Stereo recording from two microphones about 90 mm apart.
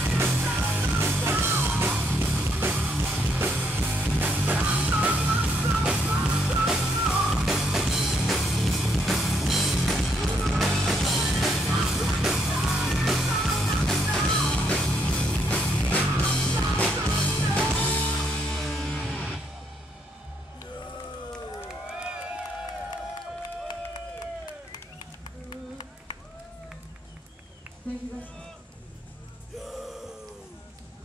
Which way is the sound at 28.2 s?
10° left (ahead or behind).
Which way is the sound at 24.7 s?
50° left (ahead or behind).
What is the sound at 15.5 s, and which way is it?
Music, 10° left (ahead or behind).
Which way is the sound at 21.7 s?
10° right (ahead or behind).